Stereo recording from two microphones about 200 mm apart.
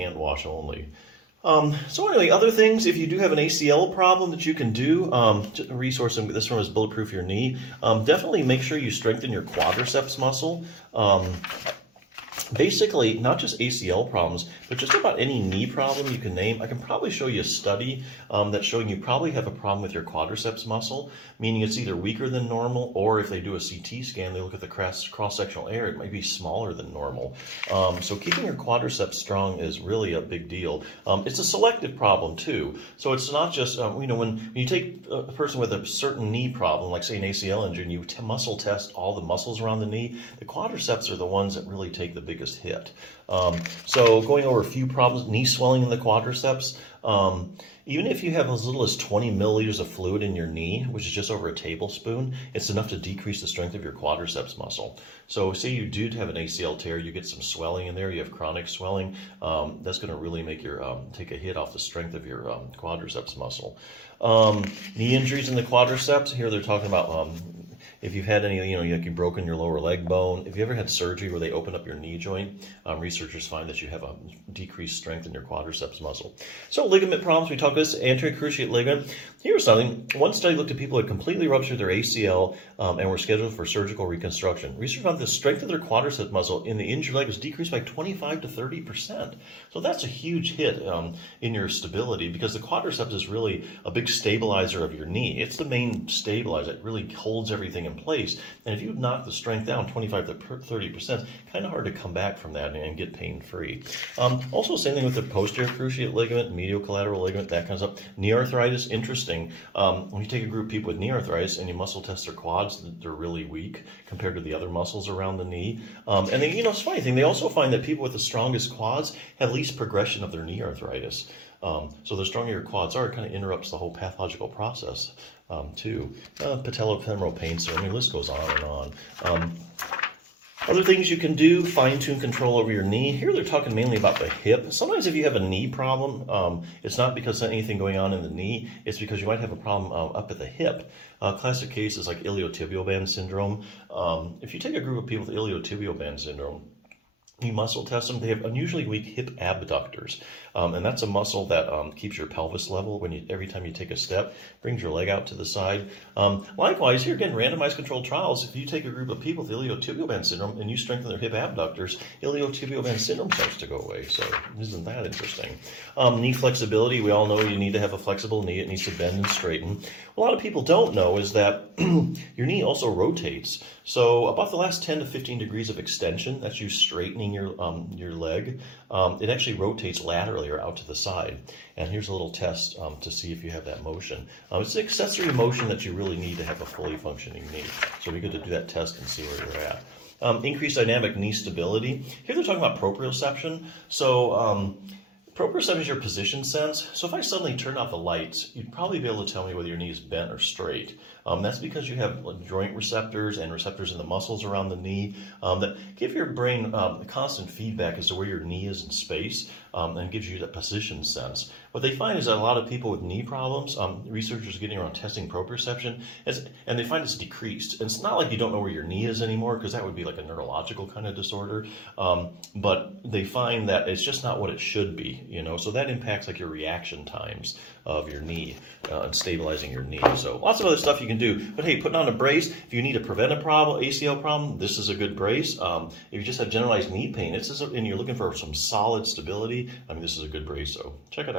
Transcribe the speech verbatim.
hand wash only. Um, so anyway, other things, if you do have an A C L problem that you can do, um, a resource, and this one is Bulletproof Your Knee, um, definitely make sure you strengthen your quadriceps muscle. Um, basically, not just A C L problems, but just about any knee problem you can name. I can probably show you a study um, that's showing you probably have a problem with your quadriceps muscle, meaning it's either weaker than normal, or if they do a C T scan, they look at the cross-sectional area, it might be smaller than normal. Um, so keeping your quadriceps strong is really a big deal. Um, it's a selective problem too. So it's not just, um, you know, when, when you take a person with a certain knee problem, like say an A C L injury, and you t muscle test all the muscles around the knee, the quadriceps are the ones that really take the biggest hit. Um, so going over a few problems, knee swelling in the quadriceps, um, even if you have as little as twenty milliliters of fluid in your knee, which is just over a tablespoon, it's enough to decrease the strength of your quadriceps muscle. So say you do have an A C L tear, you get some swelling in there, you have chronic swelling, um, that's going to really make your, um, take a hit off the strength of your um, quadriceps muscle. Um, knee injuries in the quadriceps, here they're talking about um, if you've had any, you know, like you've broken your lower leg bone, if you ever had surgery where they open up your knee joint, um, researchers find that you have a decreased strength in your quadriceps muscle. So ligament problems, we talked about this, anterior cruciate ligament. Here's something. One study looked at people who had completely ruptured their A C L um, and were scheduled for surgical reconstruction. Research found the strength of their quadriceps muscle in the injured leg was decreased by twenty-five to thirty percent. So that's a huge hit um, in your stability, because the quadriceps is really a big stabilizer of your knee. It's the main stabilizer. It really holds everything in place. And if you knock the strength down twenty-five to thirty percent, kind of hard to come back from that and get pain-free. Um, also, same thing with the posterior cruciate ligament, medial collateral ligament, that kind of stuff. Knee arthritis, interesting. Um, when you take a group of people with knee arthritis and you muscle test their quads, they're really weak compared to the other muscles around the knee. Um, and they, you know, it's a funny thing, they also find that people with the strongest quads have least progression of their knee arthritis. Um, so the stronger your quads are, it kind of interrupts the whole pathological process um, too. Uh, patellofemoral pain, so I mean, the list goes on and on. Um, Other things you can do, fine-tune control over your knee. Here they're talking mainly about the hip. Sometimes if you have a knee problem, um, it's not because of anything going on in the knee, it's because you might have a problem uh, up at the hip. Uh, classic cases like iliotibial band syndrome. Um, if you take a group of people with iliotibial band syndrome, you muscle test them, they have unusually weak hip abductors. Um, and that's a muscle that um, keeps your pelvis level when you, every time you take a step, brings your leg out to the side. Um, likewise, here again, randomized controlled trials, if you take a group of people with iliotibial band syndrome and you strengthen their hip abductors, iliotibial band syndrome starts to go away. So isn't that interesting? Um, knee flexibility, we all know you need to have a flexible knee. It needs to bend and straighten. What a lot of people don't know is that your knee also rotates. So about the last ten to fifteen degrees of extension, that's you straightening your, um, your leg, um, it actually rotates laterally or out to the side. And here's a little test um, to see if you have that motion. Um, it's an accessory motion that you really need to have a fully functioning knee. So we get to do that test and see where you're at. Um, increased dynamic knee stability. Here they're talking about proprioception. So um, proprioception is your position sense. So if I suddenly turn off the lights, you'd probably be able to tell me whether your knee is bent or straight. Um, that's because you have joint receptors and receptors in the muscles around the knee um, that give your brain um, constant feedback as to where your knee is in space um, and gives you that position sense. What they find is that a lot of people with knee problems, um, researchers are getting around testing proprioception, and they find it's decreased. And it's not like you don't know where your knee is anymore, because that would be like a neurological kind of disorder. Um, but they find that it's just not what it should be, you know. So that impacts like your reaction times of your knee uh, and stabilizing your knee. So lots of other stuff you can do. But hey, putting on a brace, if you need to prevent a problem, A C L problem, this is a good brace. Um, if you just have generalized knee pain, it's just, and you're looking for some solid stability, I mean, this is a good brace. So check it out.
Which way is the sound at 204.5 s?
45° right (ahead or behind).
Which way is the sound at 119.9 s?
45° right (ahead or behind).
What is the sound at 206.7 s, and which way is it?
Speech, 40° right (ahead or behind).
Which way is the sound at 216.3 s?
40° right (ahead or behind).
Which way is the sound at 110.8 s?
40° right (ahead or behind).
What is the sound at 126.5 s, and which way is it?
Speech, 45° right (ahead or behind).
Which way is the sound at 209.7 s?
45° right (ahead or behind).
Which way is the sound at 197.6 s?
40° right (ahead or behind).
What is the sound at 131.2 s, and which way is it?
Speech, 40° right (ahead or behind).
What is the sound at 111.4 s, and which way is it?
Speech, 10° right (ahead or behind).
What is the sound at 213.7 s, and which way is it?
Speech, 40° right (ahead or behind).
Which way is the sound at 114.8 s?
10° right (ahead or behind).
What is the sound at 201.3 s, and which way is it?
Speech, 40° right (ahead or behind).